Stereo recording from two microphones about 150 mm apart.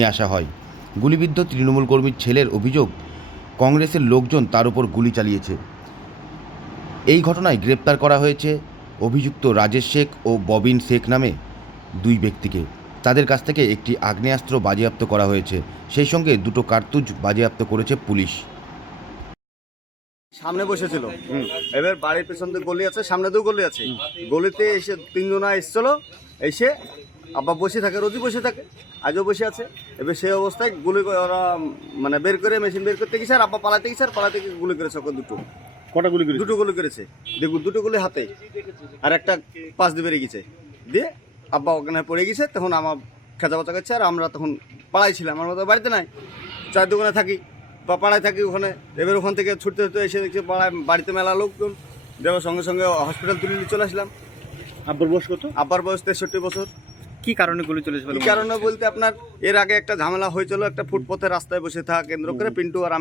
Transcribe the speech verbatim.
আসা হয়। গুলিবিদ্ধ তৃণমূল কর্মীর ছেলের অভিযোগ, কংগ্রেসের লোকজন তার উপর গুলি চালিয়েছে। এই ঘটনায় গ্রেপ্তার করা হয়েছে অভিযুক্ত রাজেশ শেখ ও ববিন শেখ নামে দুই ব্যক্তিকে। তাদের কাছ থেকে একটি আগ্নেয়াস্ত্র বাজেয়াপ্ত করা হয়েছে, সেই সঙ্গে দুটো কার্তুজ বাজেয়াপ্ত করেছে পুলিশ। সামনে বসেছিল, এবার বাড়ির পেছন দিয়ে গলি আছে, সামনে দিয়েও গলি আছে, গলিতে এসে তিনজনা এসছিল, এসে আব্বা বসে থাকে, রোজই বসে থাকে, আজও বসে আছে। এবার সেই অবস্থায় গুলি ওরা মানে বের করে মেশিন বের করতে গেছে, আর আব্বা পালাতে গেছে, আর পালাতে গিয়ে গুলি করেছে ওকে দুটো। কটা গুলি করেছে? দুটো গুলি করেছে, দেখুন দুটো গুলি হাতে, আর একটা পাশ দিয়ে বেরিয়ে গেছে। দিয়ে আব্বা ওখানে পড়ে গেছে, তখন আমার খেঁচা বাচা করছে, আর আমরা তখন পাড়ায় ছিলাম, আমরা তো বাড়িতে নাই, চার দোকানে থাকি বা পাড়ায় থাকি ওখানে। এবার ওখান থেকে ছুটতে ছুটতে এসে দেখছি পাড়ায় বাড়িতে মেলা লোকজন, দেওয়ার সঙ্গে সঙ্গে হসপিটাল তুলে নিয়ে চলে আসলাম। আব্বার বয়স কত? আব্বার বয়স তেষট্টি বছর। কি কারণে গুলি চলেছে? কি কারণে বলতে আপনার এর আগে একটা ঝামেলা হয়েছিল, একটা ফুটপথে রাস্তায় বসে থাকা কেন্দ্র করে পিন্টু আর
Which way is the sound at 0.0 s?
30° right (ahead or behind).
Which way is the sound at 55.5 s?
30° left (ahead or behind).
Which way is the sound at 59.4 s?
5° left (ahead or behind).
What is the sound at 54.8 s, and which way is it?
Speech, 35° right (ahead or behind).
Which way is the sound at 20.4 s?
35° left (ahead or behind).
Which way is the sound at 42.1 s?
35° left (ahead or behind).